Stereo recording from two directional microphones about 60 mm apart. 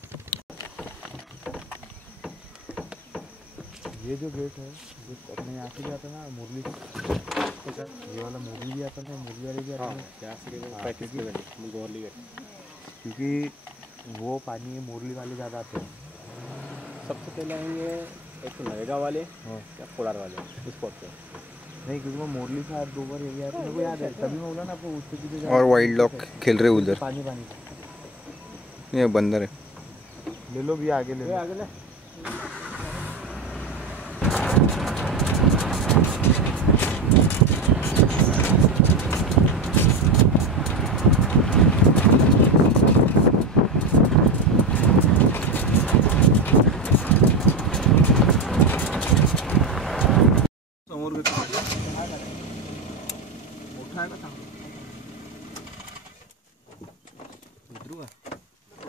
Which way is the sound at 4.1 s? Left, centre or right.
Centre.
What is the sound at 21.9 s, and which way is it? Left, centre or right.
Speech, right.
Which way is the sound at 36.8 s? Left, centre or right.
Left.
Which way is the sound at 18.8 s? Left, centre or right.
Centre.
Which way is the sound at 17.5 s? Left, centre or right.
Right.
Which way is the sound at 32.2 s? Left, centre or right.
Right.